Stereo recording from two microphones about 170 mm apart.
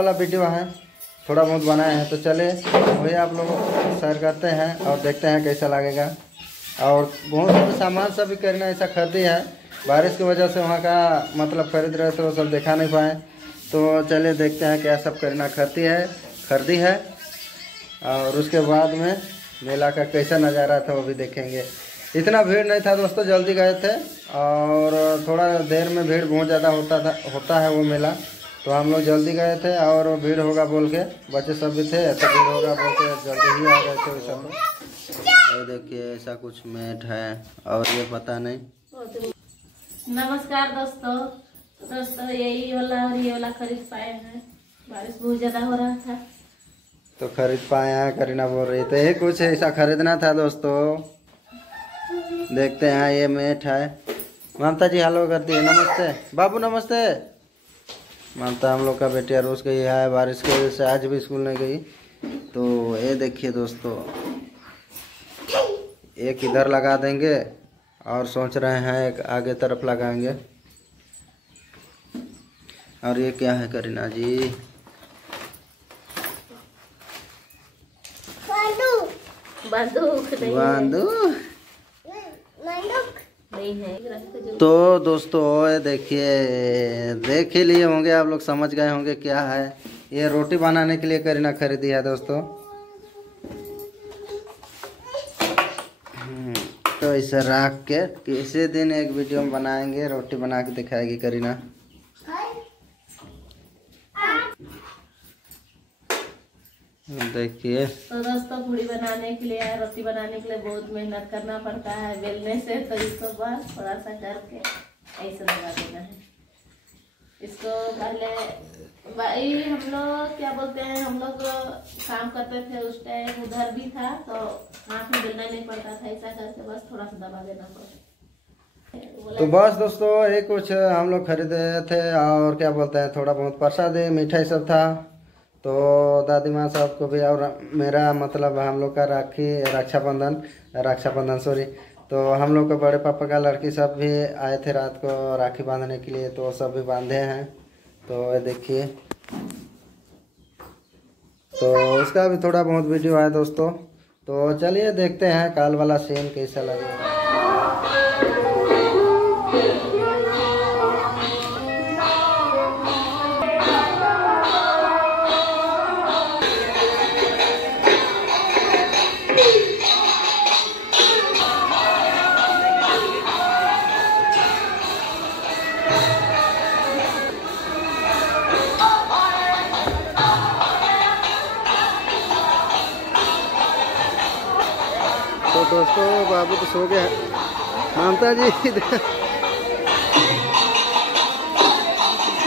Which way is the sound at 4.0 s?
5° right (ahead or behind).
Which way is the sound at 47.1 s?
Centre (ahead or behind).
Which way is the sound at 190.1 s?
45° right (ahead or behind).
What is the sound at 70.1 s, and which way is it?
Speech, 15° right (ahead or behind).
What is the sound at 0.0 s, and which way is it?
Speech, 5° right (ahead or behind).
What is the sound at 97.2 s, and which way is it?
Speech, 10° left (ahead or behind).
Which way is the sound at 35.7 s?
Centre (ahead or behind).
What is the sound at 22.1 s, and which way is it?
Speech, 5° right (ahead or behind).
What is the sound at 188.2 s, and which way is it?
Speech, 10° right (ahead or behind).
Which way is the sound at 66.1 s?
Centre (ahead or behind).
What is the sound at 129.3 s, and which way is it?
A man's voice, 10° right (ahead or behind).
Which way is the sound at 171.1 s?
50° right (ahead or behind).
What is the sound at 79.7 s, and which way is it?
Speech, 5° right (ahead or behind).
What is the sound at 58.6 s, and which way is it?
Speech, 5° left (ahead or behind).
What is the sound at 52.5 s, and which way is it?
Speech, 5° right (ahead or behind).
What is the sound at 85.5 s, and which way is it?
Speech, centre (ahead or behind).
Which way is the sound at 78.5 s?
5° left (ahead or behind).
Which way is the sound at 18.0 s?
5° left (ahead or behind).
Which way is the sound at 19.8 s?
5° right (ahead or behind).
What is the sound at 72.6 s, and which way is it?
Speech, centre (ahead or behind).